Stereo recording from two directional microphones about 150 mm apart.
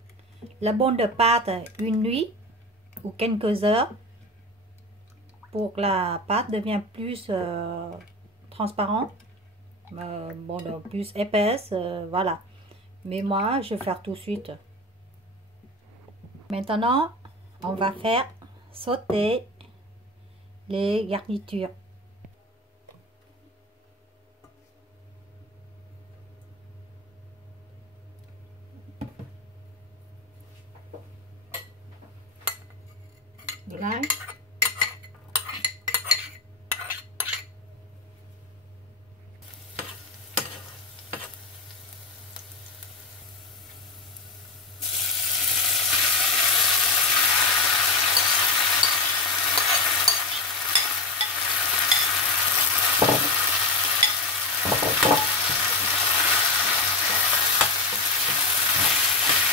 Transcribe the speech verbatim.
Le bon de pâte, une nuit ou quelques heures pour que la pâte devienne plus euh, transparente, euh, bon, plus épaisse, euh, voilà. Mais moi, je vais faire tout de suite. Maintenant, on va faire sauter les garnitures. De l'ail.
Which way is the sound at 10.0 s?
40° right (ahead or behind).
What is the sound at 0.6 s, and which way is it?
Speech, 40° right (ahead or behind).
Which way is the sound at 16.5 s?
40° right (ahead or behind).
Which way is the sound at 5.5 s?
40° right (ahead or behind).